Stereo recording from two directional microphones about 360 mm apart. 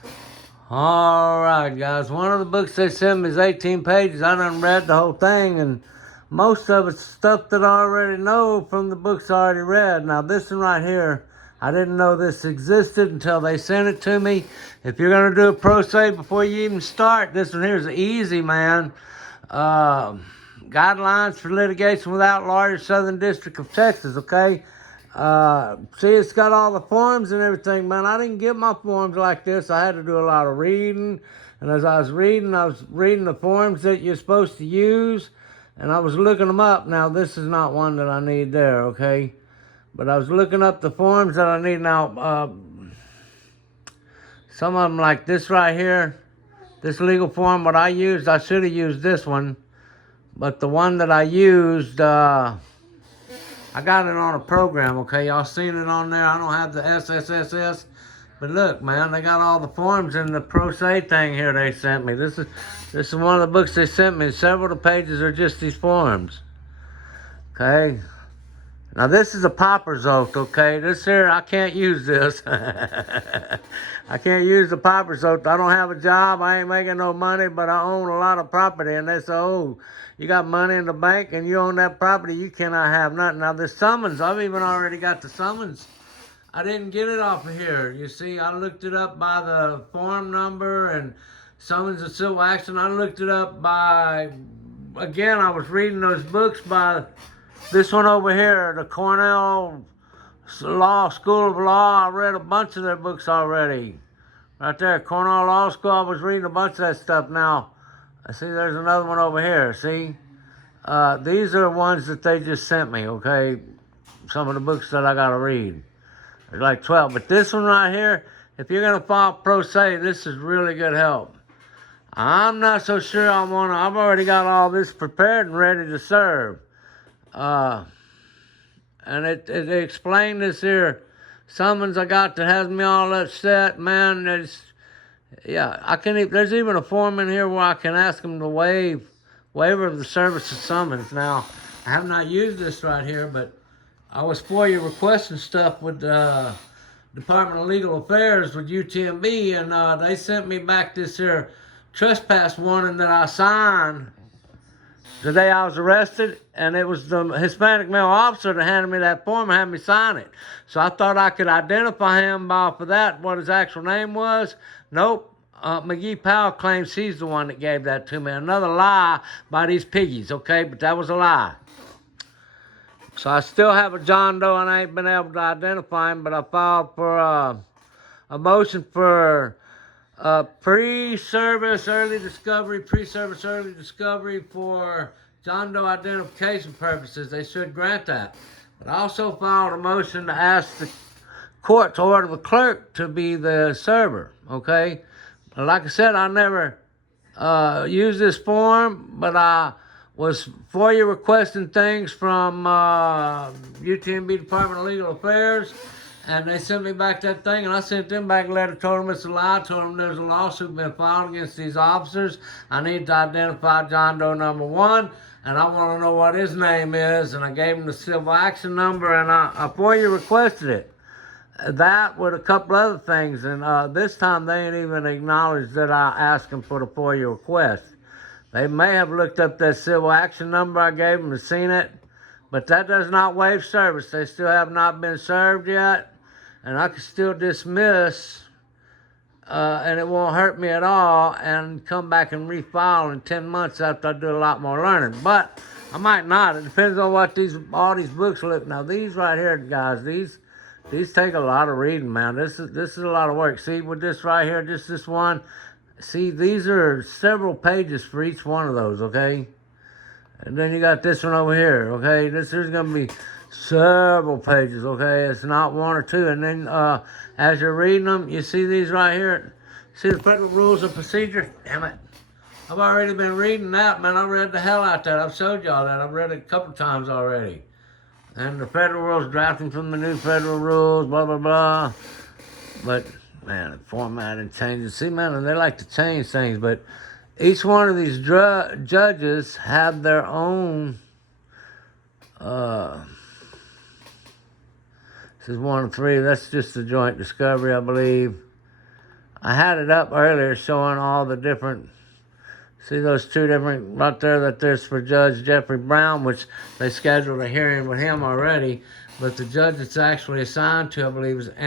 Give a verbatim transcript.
All right, guys. One of the books they sent me is eighteen pages. I done read the whole thing, and most of it's stuff that I already know from the books I already read. Now, this one right here, I didn't know this existed until they sent it to me. If you're going to do a pro save before you even start, this one here is easy, man. Uh, guidelines for litigation without lawyers, Southern District of Texas, okay? Uh, see, it's got all the forms and everything, man. I didn't get my forms like this. I had to do a lot of reading. And as I was reading, I was reading the forms that you're supposed to use. And I was looking them up. Now, this is not one that I need there, okay? But I was looking up the forms that I need. Now, uh, some of them like this right here, this legal form, what I used, I should have used this one. But the one that I used, uh... I got it on a program, okay? Y'all seen it on there. I don't have the S S S S. But look, man, they got all the forms in the pro se thing here they sent me. This is this is one of the books they sent me. Several of the pages are just these forms. Okay? Now, this is a pauper's oath, okay? This here, I can't use this. I can't use the pauper's oath. I don't have a job. I ain't making no money, but I own a lot of property. And they say, oh, you got money in the bank and you own that property, you cannot have nothing. Now, this summons, I've even already got the summons. I didn't get it off of here. You see, I looked it up by the form number and summons of civil action. I looked it up by, again, I was reading those books by this one over here, the Cornell Law School of Law. I read a bunch of their books already. Right there, Cornell Law School, I was reading a bunch of that stuff. Now, I see there's another one over here, see? Uh, these are ones that they just sent me, okay? Some of the books that I got to read. There's like twelve. But this one right here, if you're going to file pro se, this is really good help. I'm not so sure I want to. I've already got all this prepared and ready to serve. Uh, and it, it, it explained this here summons I got that has me all upset, man. It's, yeah, I can even, there's even a form in here where I can ask them to waive, waiver of the service of summons. Now, I have not used this right here, but I was for you requesting stuff with the uh, Department of Legal Affairs with U T M B, and uh, they sent me back this here trespass warning that I signed the day I was arrested, and it was the Hispanic male officer that handed me that form and had me sign it. So I thought I could identify him by for that, what his actual name was. Nope. Uh, McGee Powell claims he's the one that gave that to me. Another lie by these piggies, okay? But that was a lie. So I still have a John Doe and I ain't been able to identify him, but I filed for uh, a motion for uh, pre-service early discovery, pre-service early discovery for John Doe identification purposes. They should grant that. But I also filed a motion to ask the court to order the clerk to be the server, okay? But like I said, I never uh, used this form, but I was for you requesting things from uh, U T M B Department of Legal Affairs, and they sent me back that thing, and I sent them back a letter, told them it's a lie, told them there's a lawsuit been filed against these officers. I need to identify John Doe number one, and I want to know what his name is, and I gave him the civil action number, and I, I for you requested it. That with a couple other things, and uh, this time they ain't even acknowledged that I asked them for the for you request. They may have looked up that civil action number I gave them and seen it, but that does not waive service. They still have not been served yet, and I can still dismiss, uh, and it won't hurt me at all, and come back and refile in ten months after I do a lot more learning. But I might not. It depends on what these all these books look. Now these right here, guys, these these take a lot of reading, man. This is this is a lot of work. See, with this right here, just this one. See, these are several pages for each one of those, okay? And then you got this one over here, okay? This is going to be several pages, okay? It's not one or two. And then uh, as you're reading them, you see these right here? See the Federal Rules of Procedure? Damn it. I've already been reading that, man. I read the hell out of that. I've showed y'all that. I've read it a couple times already. And the Federal Rules, drafting from the new Federal Rules, blah, blah, blah. But... man, the formatting changes. See, man, and they like to change things, but each one of these dr- judges have their own, uh, this is one of three, that's just the joint discovery, I believe. I had it up earlier showing all the different, see those two different, right there, that there's for Judge Jeffrey Brown, which they scheduled a hearing with him already, but the judge that's actually assigned to, I believe, is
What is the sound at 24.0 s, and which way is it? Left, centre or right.
Speech, centre.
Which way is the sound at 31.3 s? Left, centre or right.
Centre.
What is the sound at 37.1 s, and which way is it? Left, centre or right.
Speech, centre.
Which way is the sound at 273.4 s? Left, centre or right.
Centre.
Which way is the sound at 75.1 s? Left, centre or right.
Centre.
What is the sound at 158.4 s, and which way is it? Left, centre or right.
Speech, centre.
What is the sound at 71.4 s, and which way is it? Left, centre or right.
Speech, centre.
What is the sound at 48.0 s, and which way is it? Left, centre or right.
Speech, centre.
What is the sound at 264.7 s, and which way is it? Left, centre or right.
Speech, centre.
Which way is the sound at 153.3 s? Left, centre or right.
Centre.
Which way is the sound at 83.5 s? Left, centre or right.
Centre.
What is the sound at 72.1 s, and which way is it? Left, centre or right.
Speech, centre.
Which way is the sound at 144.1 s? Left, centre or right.
Centre.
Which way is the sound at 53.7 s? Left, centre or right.
Centre.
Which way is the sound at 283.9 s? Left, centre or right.
Centre.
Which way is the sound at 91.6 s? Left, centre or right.
Centre.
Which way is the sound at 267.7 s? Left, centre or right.
Centre.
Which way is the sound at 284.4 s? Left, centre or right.
Centre.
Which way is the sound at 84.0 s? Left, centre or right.
Centre.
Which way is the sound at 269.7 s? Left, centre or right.
Centre.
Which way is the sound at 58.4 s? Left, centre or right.
Centre.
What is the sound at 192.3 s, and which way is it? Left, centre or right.
Speech, centre.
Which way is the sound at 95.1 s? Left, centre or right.
Centre.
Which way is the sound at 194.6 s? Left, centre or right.
Centre.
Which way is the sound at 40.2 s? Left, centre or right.
Centre.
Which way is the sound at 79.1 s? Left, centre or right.
Centre.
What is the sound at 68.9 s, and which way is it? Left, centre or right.
Speech, centre.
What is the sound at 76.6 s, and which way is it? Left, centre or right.
Speech, centre.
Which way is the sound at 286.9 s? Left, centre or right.
Centre.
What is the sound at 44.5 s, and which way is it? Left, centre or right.
A man's voice, centre.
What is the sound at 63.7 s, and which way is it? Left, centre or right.
Speech, centre.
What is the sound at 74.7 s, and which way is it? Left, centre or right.
Speech, centre.